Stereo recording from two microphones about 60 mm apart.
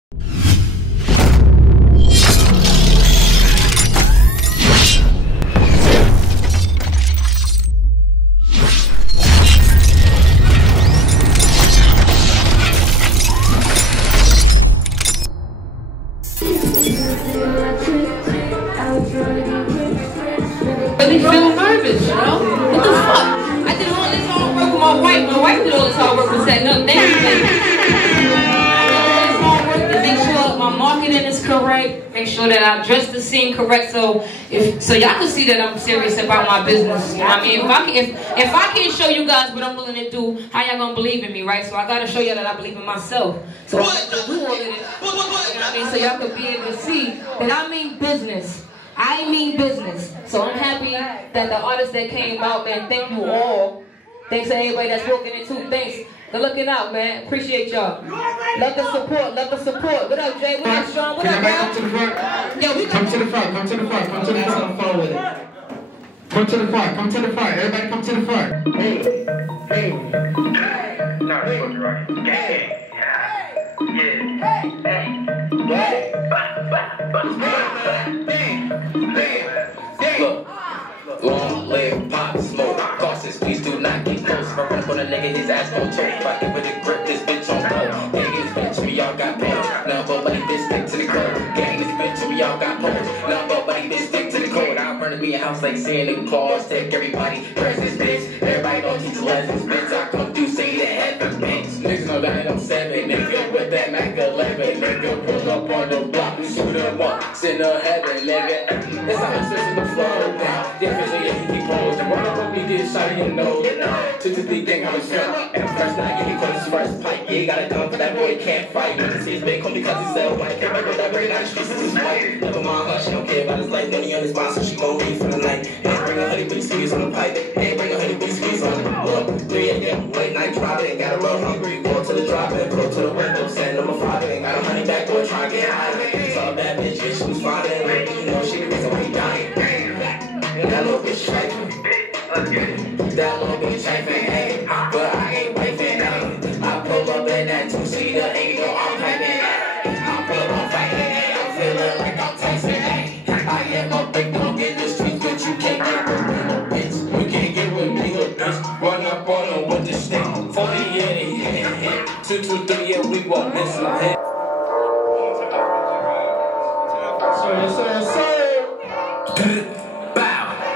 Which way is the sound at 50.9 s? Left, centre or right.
Left.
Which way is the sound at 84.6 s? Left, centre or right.
Left.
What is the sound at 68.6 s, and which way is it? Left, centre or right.
Speech, left.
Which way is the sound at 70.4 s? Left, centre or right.
Left.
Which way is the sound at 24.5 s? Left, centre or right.
Left.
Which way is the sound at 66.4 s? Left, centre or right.
Left.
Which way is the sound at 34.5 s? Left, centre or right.
Left.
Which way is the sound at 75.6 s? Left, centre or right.
Left.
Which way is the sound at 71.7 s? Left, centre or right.
Left.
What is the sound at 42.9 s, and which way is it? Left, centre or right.
A woman's voice, left.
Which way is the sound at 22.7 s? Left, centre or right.
Left.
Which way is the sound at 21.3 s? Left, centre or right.
Centre.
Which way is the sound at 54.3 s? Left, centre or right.
Left.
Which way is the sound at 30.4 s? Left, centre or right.
Left.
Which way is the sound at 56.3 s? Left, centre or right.
Left.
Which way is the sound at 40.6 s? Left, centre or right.
Left.